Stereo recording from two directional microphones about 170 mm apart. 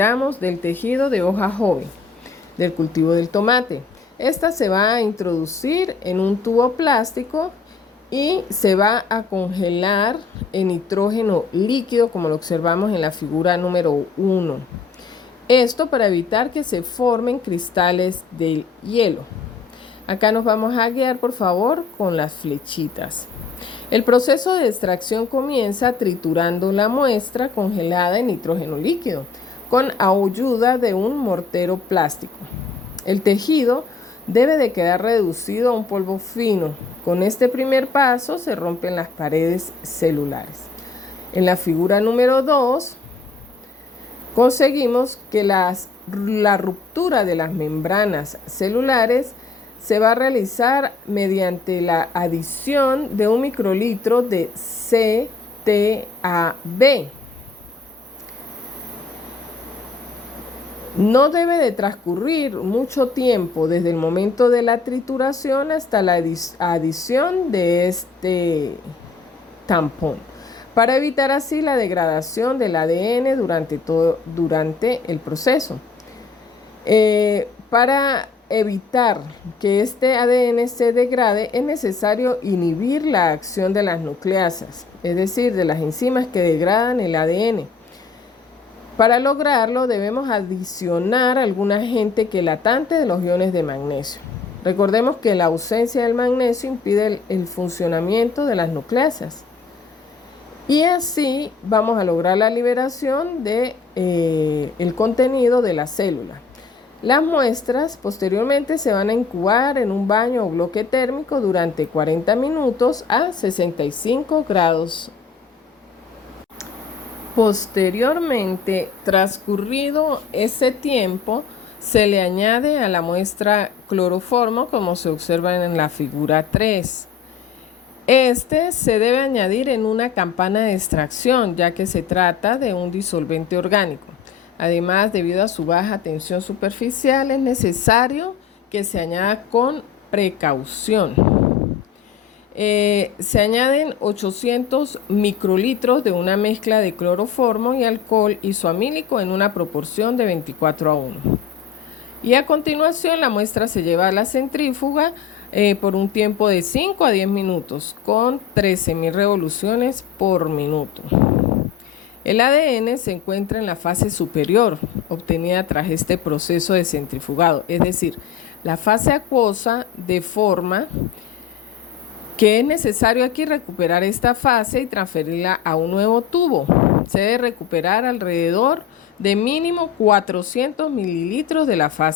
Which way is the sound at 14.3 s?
15° left (ahead or behind).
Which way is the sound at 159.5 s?
50° left (ahead or behind).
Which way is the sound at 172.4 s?
55° left (ahead or behind).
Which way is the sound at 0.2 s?
10° left (ahead or behind).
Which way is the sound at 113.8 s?
30° left (ahead or behind).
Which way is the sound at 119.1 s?
40° left (ahead or behind).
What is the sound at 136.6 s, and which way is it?
Speech, 50° left (ahead or behind).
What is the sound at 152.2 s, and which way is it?
Speech, 50° left (ahead or behind).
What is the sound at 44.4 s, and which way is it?
Speech, 15° left (ahead or behind).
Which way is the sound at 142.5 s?
45° left (ahead or behind).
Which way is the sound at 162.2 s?
55° left (ahead or behind).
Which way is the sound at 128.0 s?
45° left (ahead or behind).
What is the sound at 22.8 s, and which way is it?
Speech, 30° left (ahead or behind).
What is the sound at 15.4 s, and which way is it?
A woman's voice, 25° left (ahead or behind).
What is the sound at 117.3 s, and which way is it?
A woman's voice, 20° left (ahead or behind).